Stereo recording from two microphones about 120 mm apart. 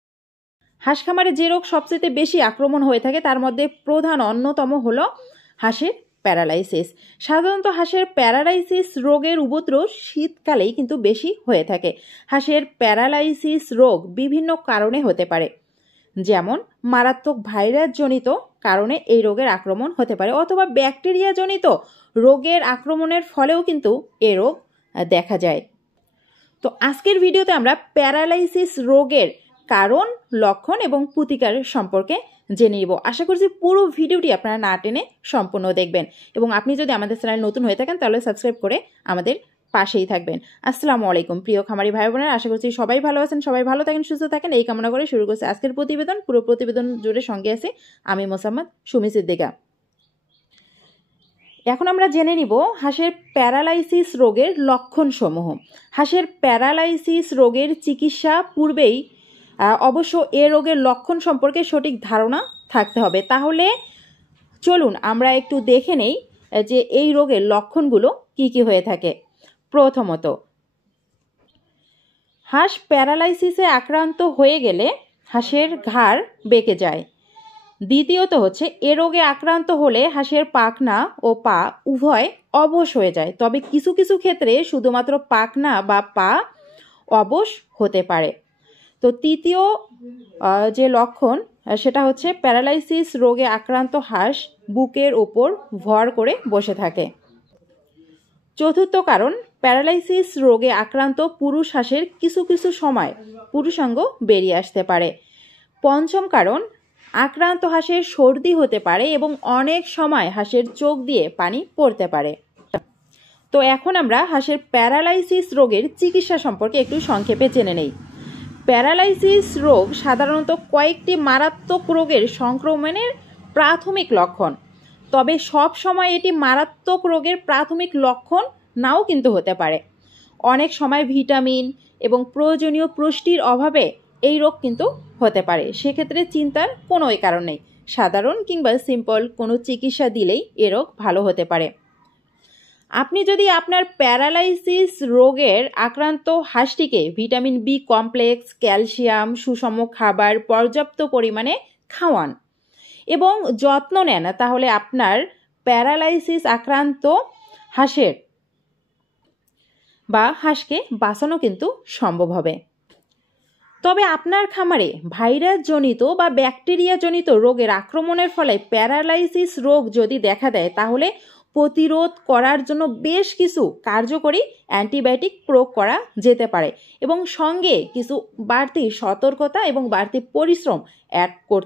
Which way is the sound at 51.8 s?
40° right (ahead or behind).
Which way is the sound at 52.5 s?
15° left (ahead or behind).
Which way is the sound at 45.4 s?
20° left (ahead or behind).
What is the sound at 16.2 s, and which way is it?
A woman's voice, 15° left (ahead or behind).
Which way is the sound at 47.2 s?
45° right (ahead or behind).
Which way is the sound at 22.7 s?
15° left (ahead or behind).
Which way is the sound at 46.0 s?
45° right (ahead or behind).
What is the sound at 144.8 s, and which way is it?
A woman's voice, 15° left (ahead or behind).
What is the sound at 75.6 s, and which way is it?
A woman's voice, 35° right (ahead or behind).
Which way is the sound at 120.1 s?
15° left (ahead or behind).